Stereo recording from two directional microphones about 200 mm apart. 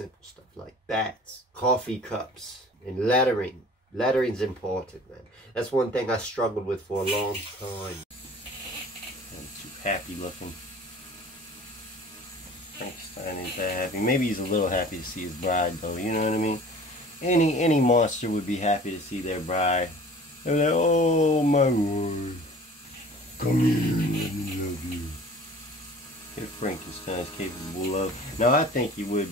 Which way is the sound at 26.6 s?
35° left (ahead or behind).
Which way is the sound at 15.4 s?
40° left (ahead or behind).